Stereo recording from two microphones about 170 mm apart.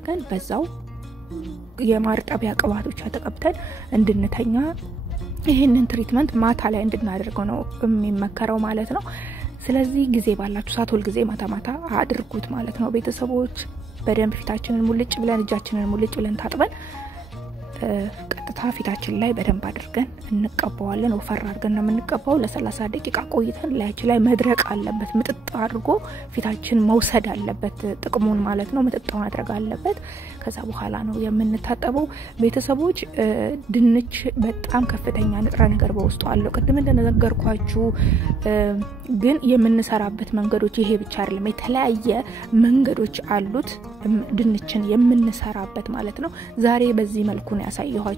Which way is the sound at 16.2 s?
15° right (ahead or behind).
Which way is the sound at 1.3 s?
Centre (ahead or behind).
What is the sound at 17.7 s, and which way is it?
Speech, 20° right (ahead or behind).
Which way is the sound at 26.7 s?
5° right (ahead or behind).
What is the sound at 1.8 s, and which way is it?
Speech, 15° right (ahead or behind).